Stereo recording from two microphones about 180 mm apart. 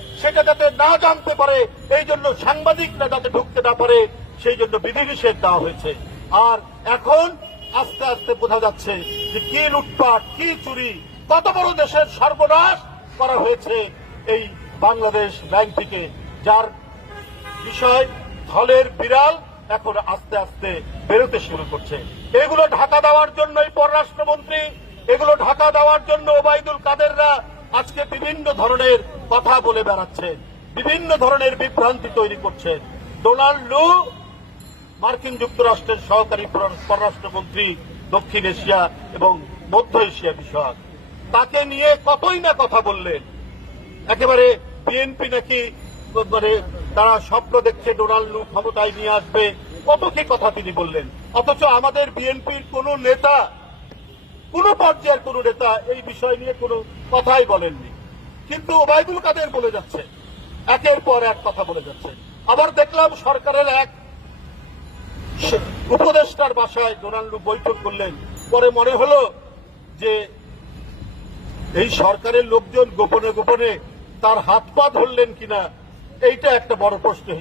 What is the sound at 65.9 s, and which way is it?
Speech, 35° left (ahead or behind).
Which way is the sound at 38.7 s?
30° left (ahead or behind).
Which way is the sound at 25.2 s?
30° left (ahead or behind).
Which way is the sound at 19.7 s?
30° left (ahead or behind).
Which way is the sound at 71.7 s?
35° left (ahead or behind).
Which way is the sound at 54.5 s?
40° left (ahead or behind).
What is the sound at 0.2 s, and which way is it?
A man's voice, 25° left (ahead or behind).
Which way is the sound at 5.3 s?
35° left (ahead or behind).